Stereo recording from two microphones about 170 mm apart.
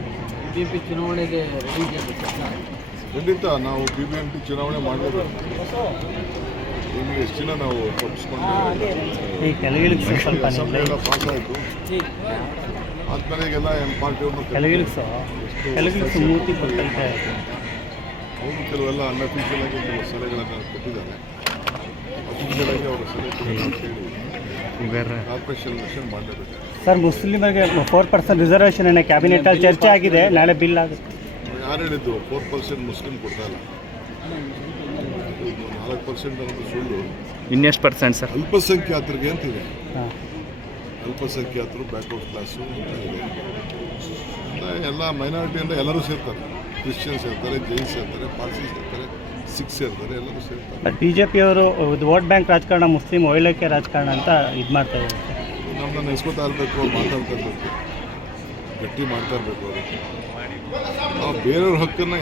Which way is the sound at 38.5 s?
40° right (ahead or behind).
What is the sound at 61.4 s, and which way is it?
A man's voice, 35° right (ahead or behind).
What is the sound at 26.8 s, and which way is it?
Speech, 50° left (ahead or behind).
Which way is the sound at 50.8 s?
45° left (ahead or behind).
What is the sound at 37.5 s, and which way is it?
Speech, 20° right (ahead or behind).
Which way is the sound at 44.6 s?
40° right (ahead or behind).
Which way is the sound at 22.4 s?
10° right (ahead or behind).